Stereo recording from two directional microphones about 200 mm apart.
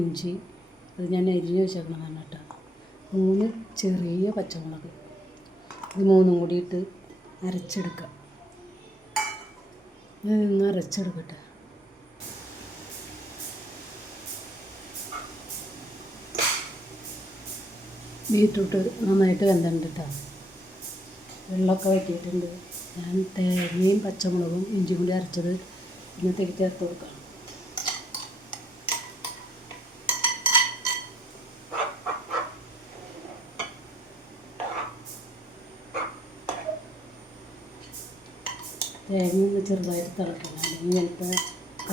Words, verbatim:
ഇഞ്ചി അത് ഞാൻ അരിഞ്ഞ് വെച്ചേക്കണതാണ് കേട്ടോ. മൂന്ന് ചെറിയ പച്ചമുളക് ഇത് മൂന്നും കൂടി ഇട്ട് അരച്ചെടുക്കാം. നിന്ന് അരച്ചെടുക്കട്ടെ. ബീറ്റ്റൂട്ട് നന്നായിട്ട് വെന്തിട്ടുണ്ട് കേട്ടോ. വെള്ളമൊക്കെ വറ്റിയിട്ടുണ്ട്. ഞാൻ തേങ്ങയും പച്ചമുളകും ഇഞ്ചി കൂടി അരച്ചത് ഇന്നത്തേക്ക് ചേർത്ത് കൊടുക്കാം. തേങ്ങ ഒന്ന് ചെറുതായിട്ട് തിളക്കണം, അല്ലെങ്കിൽ ചിലപ്പോൾ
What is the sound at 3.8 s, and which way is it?
A woman's voice, 15° left (ahead or behind).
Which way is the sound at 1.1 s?
20° left (ahead or behind).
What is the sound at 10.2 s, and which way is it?
A woman's voice, 15° left (ahead or behind).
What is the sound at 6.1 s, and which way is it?
A woman's voice, 20° left (ahead or behind).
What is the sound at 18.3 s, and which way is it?
A woman's voice, 15° left (ahead or behind).